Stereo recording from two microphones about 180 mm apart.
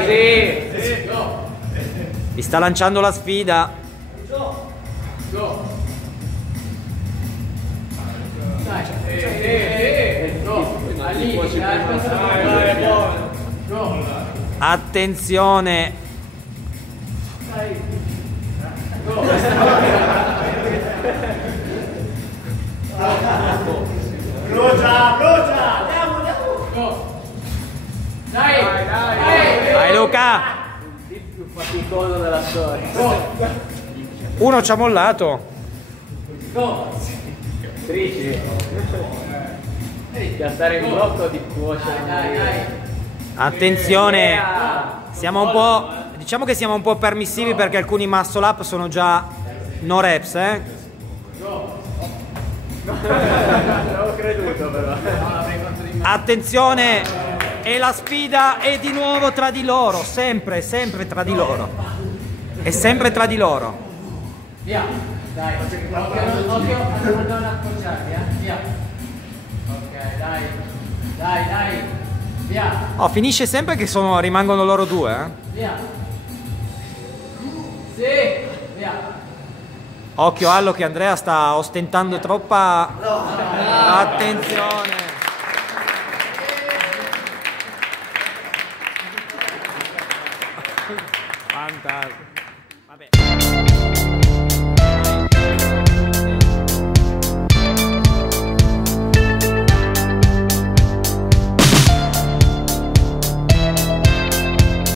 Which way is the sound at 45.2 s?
5° left (ahead or behind).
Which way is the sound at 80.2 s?
Centre (ahead or behind).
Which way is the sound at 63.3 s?
10° left (ahead or behind).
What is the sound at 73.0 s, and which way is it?
A man's voice, centre (ahead or behind).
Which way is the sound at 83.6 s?
35° right (ahead or behind).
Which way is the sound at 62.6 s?
5° left (ahead or behind).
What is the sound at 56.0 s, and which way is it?
A man's voice, 5° left (ahead or behind).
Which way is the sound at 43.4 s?
10° left (ahead or behind).